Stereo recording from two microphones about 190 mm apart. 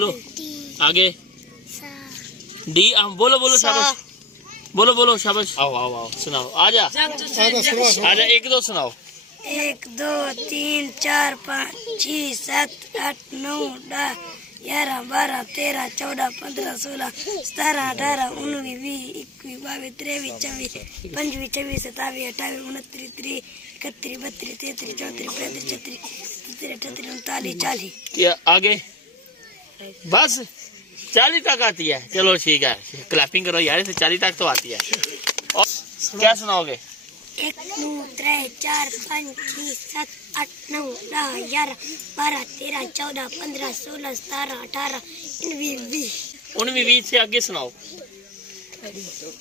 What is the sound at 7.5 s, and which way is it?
Speech, 40° right (ahead or behind).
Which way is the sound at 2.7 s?
30° left (ahead or behind).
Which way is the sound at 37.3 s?
10° right (ahead or behind).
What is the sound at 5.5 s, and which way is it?
Speech, 30° left (ahead or behind).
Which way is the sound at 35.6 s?
20° left (ahead or behind).